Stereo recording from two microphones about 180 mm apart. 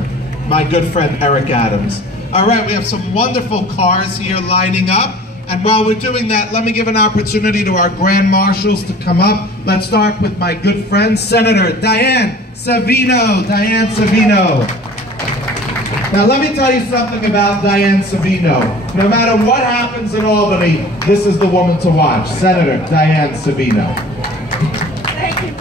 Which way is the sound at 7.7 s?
45° left (ahead or behind).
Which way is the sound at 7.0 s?
60° left (ahead or behind).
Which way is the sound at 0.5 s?
35° left (ahead or behind).